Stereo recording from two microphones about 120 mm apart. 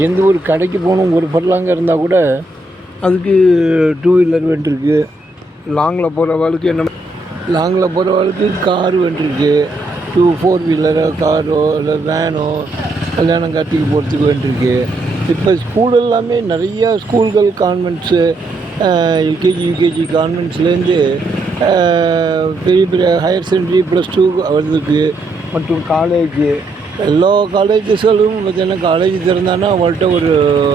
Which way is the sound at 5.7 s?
10° left (ahead or behind).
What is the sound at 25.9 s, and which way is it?
Speech, 5° left (ahead or behind).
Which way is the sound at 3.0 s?
10° left (ahead or behind).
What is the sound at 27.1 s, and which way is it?
Speech, 40° right (ahead or behind).